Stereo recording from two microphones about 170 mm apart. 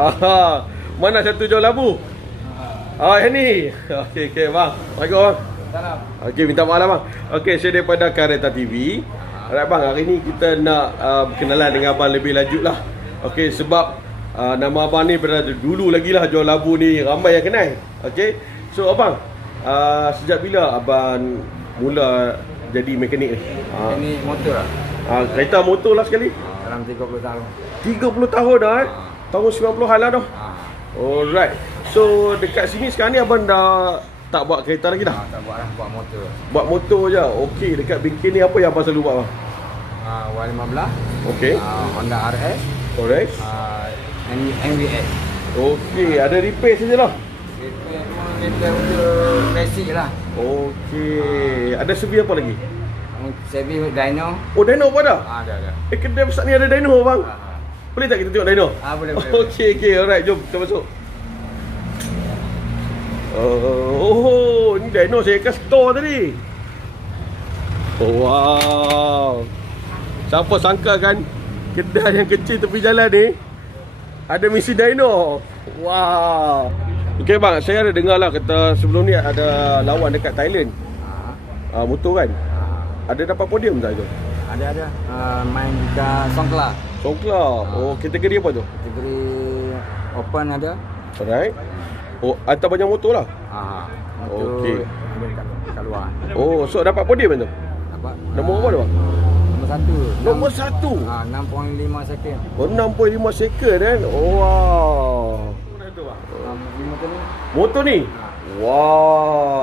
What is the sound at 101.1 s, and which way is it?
A man's voice, 20° left (ahead or behind).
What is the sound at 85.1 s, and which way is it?
Speech, 15° left (ahead or behind).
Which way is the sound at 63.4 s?
10° left (ahead or behind).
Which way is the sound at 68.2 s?
40° right (ahead or behind).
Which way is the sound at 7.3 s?
Centre (ahead or behind).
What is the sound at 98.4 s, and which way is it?
Speech, 20° left (ahead or behind).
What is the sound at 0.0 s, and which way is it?
A man's voice, 15° right (ahead or behind).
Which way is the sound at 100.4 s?
10° right (ahead or behind).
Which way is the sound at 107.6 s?
10° right (ahead or behind).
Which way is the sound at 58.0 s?
10° left (ahead or behind).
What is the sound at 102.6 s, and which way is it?
Speech, 20° right (ahead or behind).